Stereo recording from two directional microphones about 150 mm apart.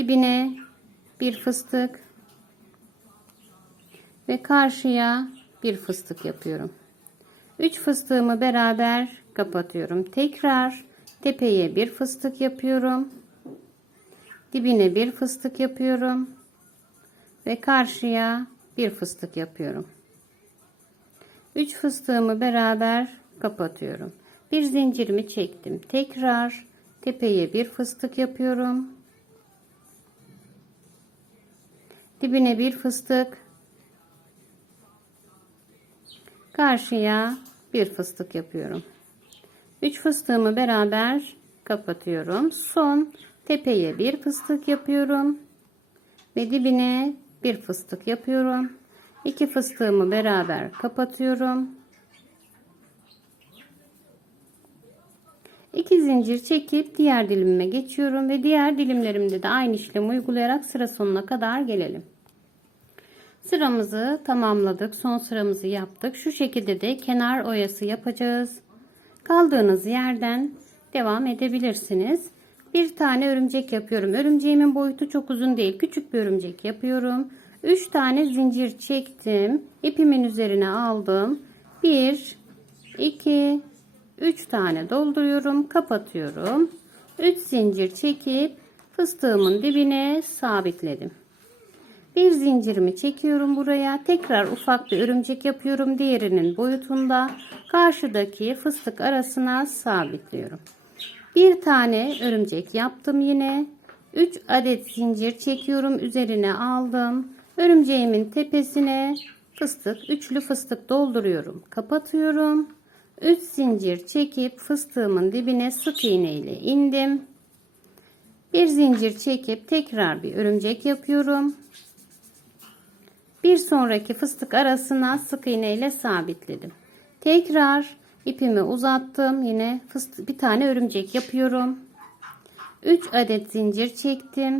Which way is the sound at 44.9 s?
15° right (ahead or behind).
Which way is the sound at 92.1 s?
15° right (ahead or behind).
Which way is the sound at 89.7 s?
10° right (ahead or behind).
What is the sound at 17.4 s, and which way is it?
A woman's voice, 20° right (ahead or behind).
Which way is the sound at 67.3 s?
10° right (ahead or behind).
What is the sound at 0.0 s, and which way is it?
Speech, 20° right (ahead or behind).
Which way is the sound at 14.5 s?
20° right (ahead or behind).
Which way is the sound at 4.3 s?
20° right (ahead or behind).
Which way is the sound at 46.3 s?
20° right (ahead or behind).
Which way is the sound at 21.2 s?
20° right (ahead or behind).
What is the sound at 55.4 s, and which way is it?
Speech, 15° right (ahead or behind).